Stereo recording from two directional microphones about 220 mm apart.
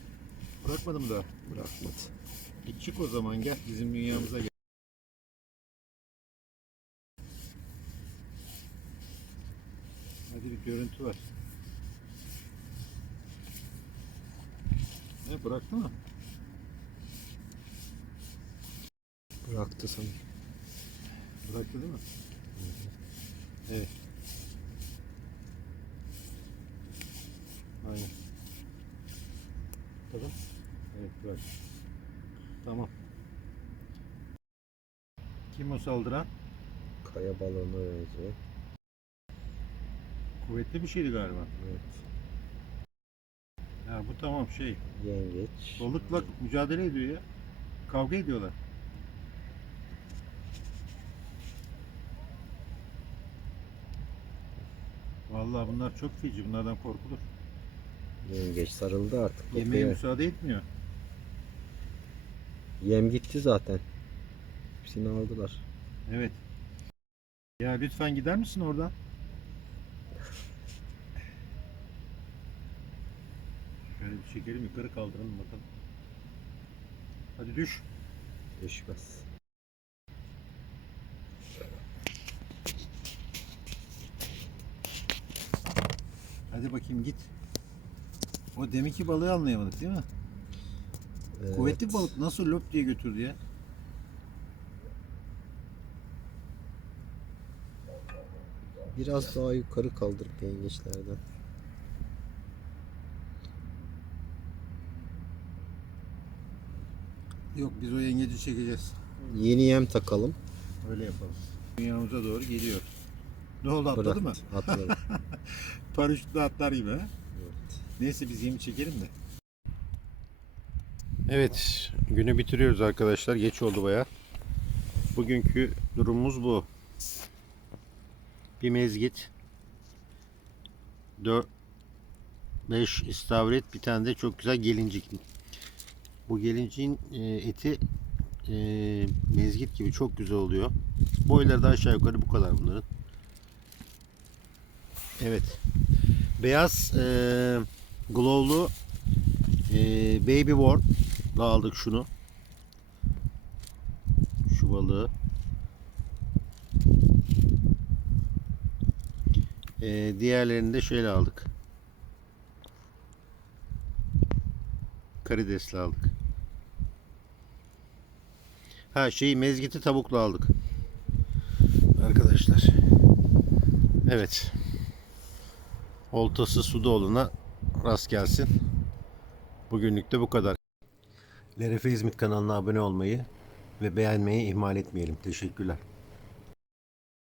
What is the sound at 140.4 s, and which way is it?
Speech, centre (ahead or behind).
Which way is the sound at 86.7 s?
10° left (ahead or behind).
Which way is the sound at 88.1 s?
15° left (ahead or behind).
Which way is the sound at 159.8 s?
Centre (ahead or behind).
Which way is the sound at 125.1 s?
Centre (ahead or behind).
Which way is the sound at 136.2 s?
Centre (ahead or behind).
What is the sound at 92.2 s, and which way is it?
Speech, 15° left (ahead or behind).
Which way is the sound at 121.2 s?
Centre (ahead or behind).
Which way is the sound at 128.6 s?
10° right (ahead or behind).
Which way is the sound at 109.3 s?
Centre (ahead or behind).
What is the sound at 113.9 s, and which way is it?
Speech, centre (ahead or behind).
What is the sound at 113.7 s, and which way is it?
Speech, 15° left (ahead or behind).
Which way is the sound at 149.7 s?
5° right (ahead or behind).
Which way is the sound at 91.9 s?
5° right (ahead or behind).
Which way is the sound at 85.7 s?
15° right (ahead or behind).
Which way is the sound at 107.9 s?
15° left (ahead or behind).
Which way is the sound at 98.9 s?
Centre (ahead or behind).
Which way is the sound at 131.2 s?
5° right (ahead or behind).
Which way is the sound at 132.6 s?
5° right (ahead or behind).